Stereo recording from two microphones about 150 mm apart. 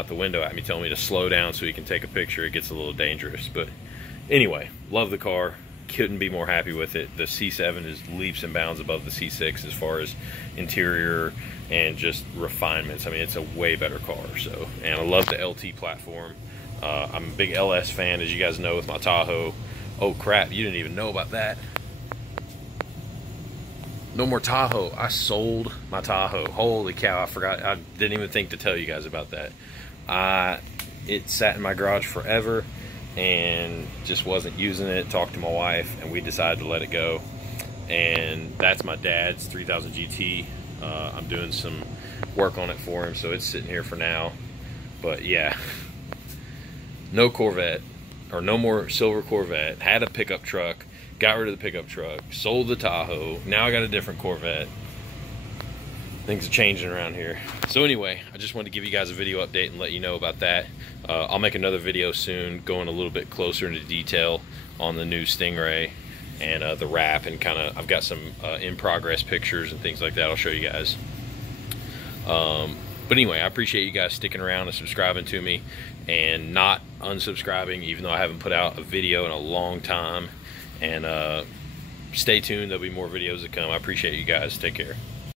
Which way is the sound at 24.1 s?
20° left (ahead or behind).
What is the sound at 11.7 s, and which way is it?
Speech, 5° left (ahead or behind).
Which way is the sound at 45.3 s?
10° left (ahead or behind).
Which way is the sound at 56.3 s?
10° left (ahead or behind).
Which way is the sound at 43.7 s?
10° left (ahead or behind).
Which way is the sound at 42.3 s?
15° left (ahead or behind).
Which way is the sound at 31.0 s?
25° left (ahead or behind).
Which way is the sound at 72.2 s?
5° left (ahead or behind).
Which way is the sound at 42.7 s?
15° left (ahead or behind).